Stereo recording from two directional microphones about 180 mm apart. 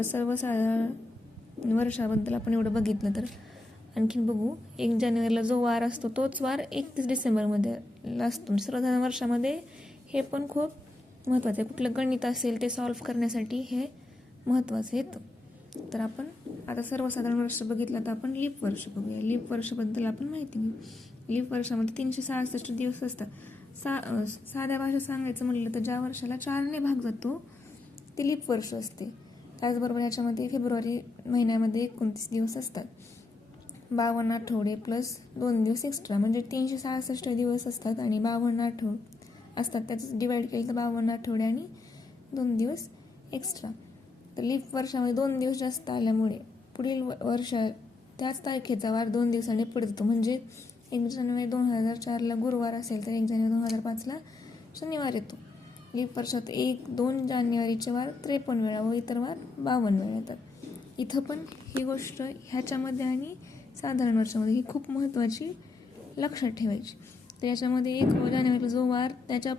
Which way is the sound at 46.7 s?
25° left (ahead or behind).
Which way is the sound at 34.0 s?
20° left (ahead or behind).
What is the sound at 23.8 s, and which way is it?
A woman's voice, 10° left (ahead or behind).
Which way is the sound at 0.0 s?
10° left (ahead or behind).